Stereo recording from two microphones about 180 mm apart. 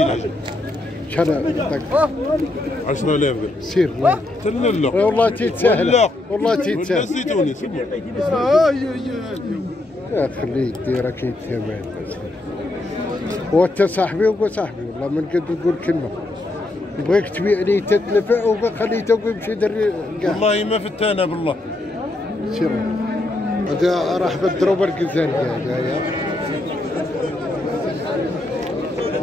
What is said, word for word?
شحال عطاك؟ عشرة آلاف سير لا لا والله تيتساهل والله تيتساهل زيتوني اه خليه يدير كاين ثمن هو انت صاحبي وهو صاحبي والله ما نقدر نقول كلمه نبغيك تبيع عليه تتلفع وخليته ويمشي يدير كاع والله ما فتانا بالله سير هذا راح بالدروبر الجزائري هذايا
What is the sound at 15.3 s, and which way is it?
Speech, 5° left (ahead or behind).